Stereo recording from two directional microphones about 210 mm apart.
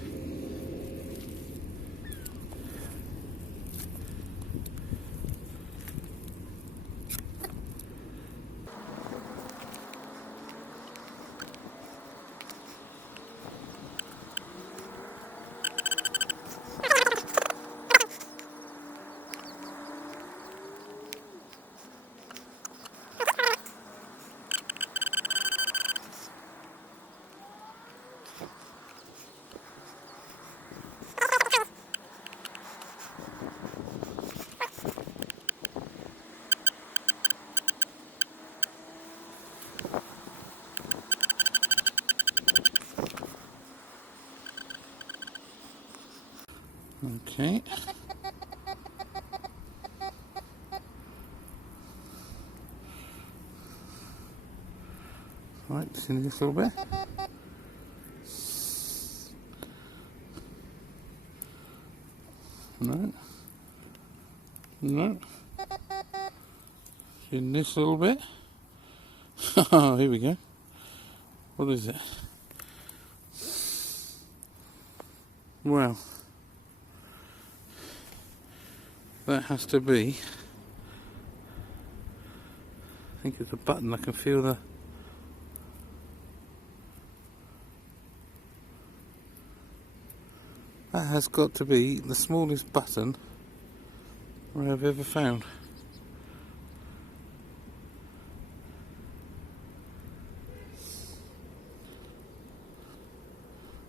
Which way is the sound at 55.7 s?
15° right (ahead or behind).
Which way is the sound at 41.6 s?
10° right (ahead or behind).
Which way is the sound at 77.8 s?
Centre (ahead or behind).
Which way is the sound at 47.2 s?
20° right (ahead or behind).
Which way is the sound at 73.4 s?
5° right (ahead or behind).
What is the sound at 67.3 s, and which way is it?
Speech, 25° right (ahead or behind).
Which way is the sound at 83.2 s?
10° right (ahead or behind).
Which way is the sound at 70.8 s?
25° right (ahead or behind).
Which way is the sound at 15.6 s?
10° right (ahead or behind).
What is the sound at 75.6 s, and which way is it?
Speech, 10° right (ahead or behind).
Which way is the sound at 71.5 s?
25° right (ahead or behind).